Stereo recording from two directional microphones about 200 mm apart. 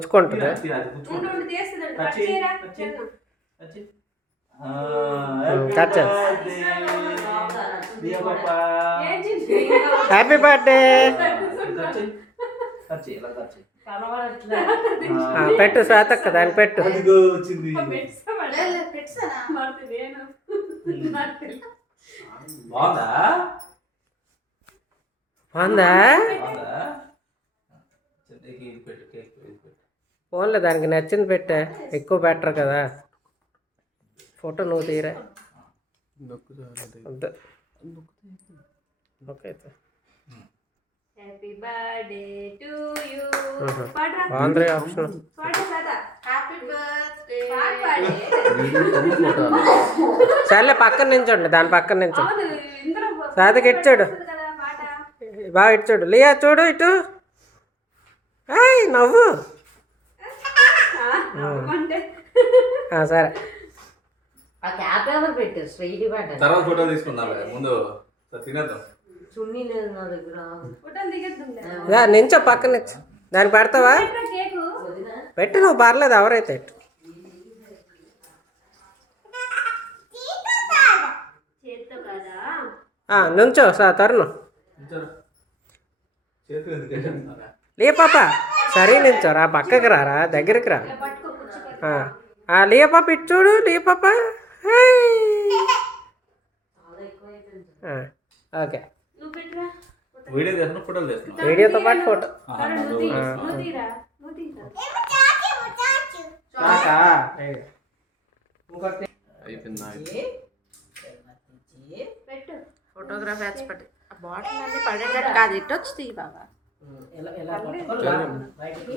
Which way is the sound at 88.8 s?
20° left (ahead or behind).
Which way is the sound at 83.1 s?
20° left (ahead or behind).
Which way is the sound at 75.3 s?
20° left (ahead or behind).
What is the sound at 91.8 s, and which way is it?
Speech, 10° left (ahead or behind).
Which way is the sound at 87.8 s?
10° left (ahead or behind).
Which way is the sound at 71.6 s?
20° left (ahead or behind).